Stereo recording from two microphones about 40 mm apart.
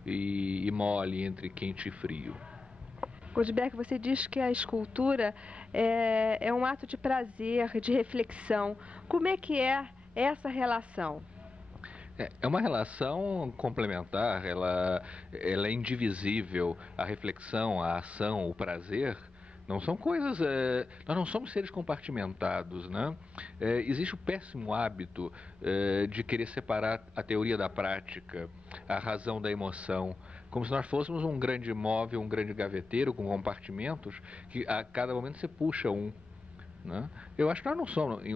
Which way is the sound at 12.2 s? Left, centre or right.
Right.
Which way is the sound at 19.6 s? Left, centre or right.
Right.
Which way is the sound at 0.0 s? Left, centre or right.
Right.